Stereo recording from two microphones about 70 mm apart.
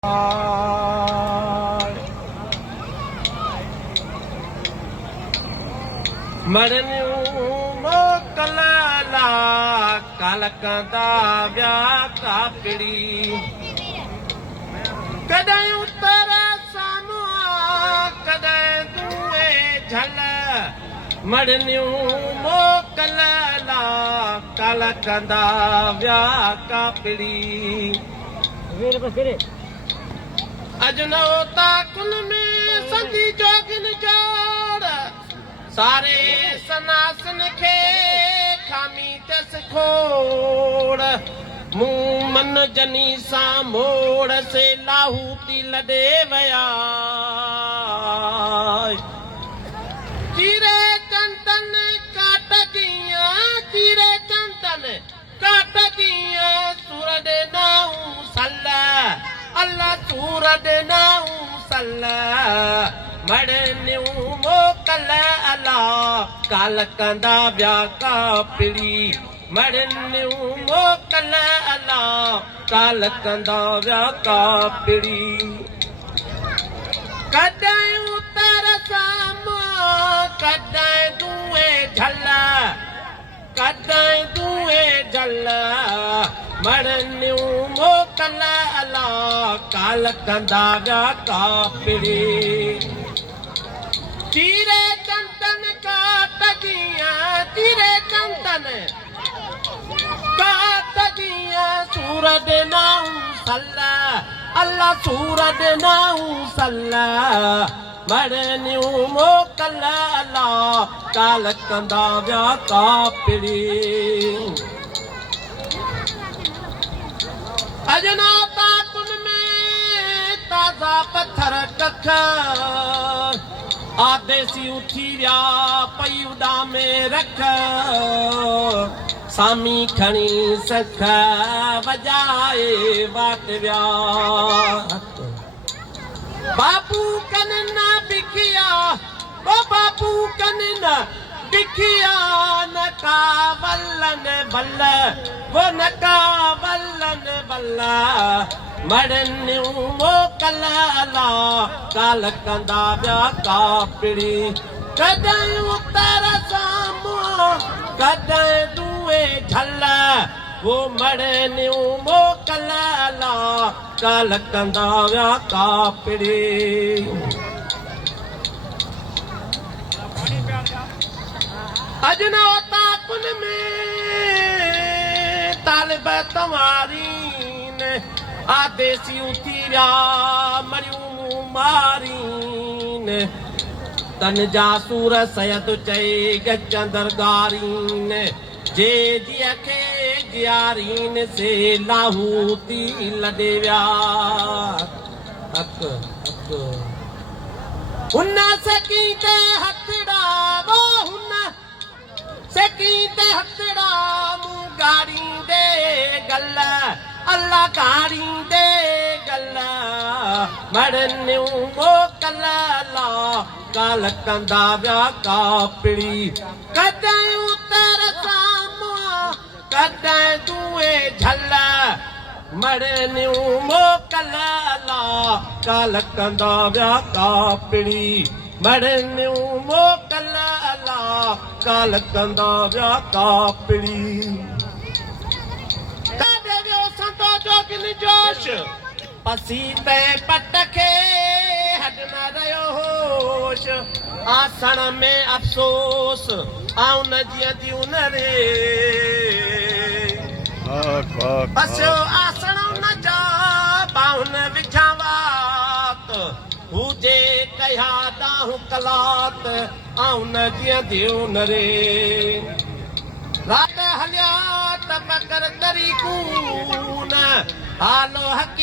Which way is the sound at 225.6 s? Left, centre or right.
Right.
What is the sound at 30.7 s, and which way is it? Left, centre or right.
Music, right.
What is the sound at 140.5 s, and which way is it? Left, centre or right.
Music, centre.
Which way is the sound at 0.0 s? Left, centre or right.
Right.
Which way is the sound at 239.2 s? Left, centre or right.
Right.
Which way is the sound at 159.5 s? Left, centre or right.
Centre.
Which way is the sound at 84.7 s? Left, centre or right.
Right.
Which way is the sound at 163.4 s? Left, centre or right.
Right.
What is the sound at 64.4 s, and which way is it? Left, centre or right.
Music, right.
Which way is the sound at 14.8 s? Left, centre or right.
Right.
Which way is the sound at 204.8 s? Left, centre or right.
Right.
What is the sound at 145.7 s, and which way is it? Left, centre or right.
Music, right.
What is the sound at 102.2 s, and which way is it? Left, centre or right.
Music, right.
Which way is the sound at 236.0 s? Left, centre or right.
Right.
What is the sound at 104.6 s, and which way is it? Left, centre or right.
Music, centre.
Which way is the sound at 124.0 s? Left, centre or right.
Centre.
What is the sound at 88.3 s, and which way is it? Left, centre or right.
Music, right.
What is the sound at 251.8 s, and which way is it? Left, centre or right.
Music, right.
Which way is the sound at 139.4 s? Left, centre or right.
Right.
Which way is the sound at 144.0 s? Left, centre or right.
Right.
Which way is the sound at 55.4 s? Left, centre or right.
Right.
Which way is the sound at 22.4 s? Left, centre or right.
Right.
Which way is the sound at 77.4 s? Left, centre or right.
Right.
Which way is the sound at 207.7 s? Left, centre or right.
Right.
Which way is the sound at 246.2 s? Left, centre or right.
Right.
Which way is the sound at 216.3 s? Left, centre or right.
Right.